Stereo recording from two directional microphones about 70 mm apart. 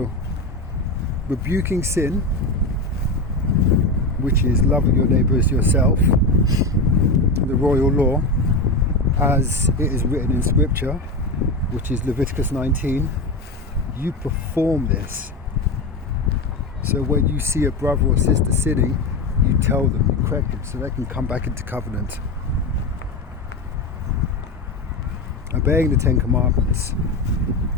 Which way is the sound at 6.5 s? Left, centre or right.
Right.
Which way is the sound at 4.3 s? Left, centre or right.
Right.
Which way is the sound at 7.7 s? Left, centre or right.
Right.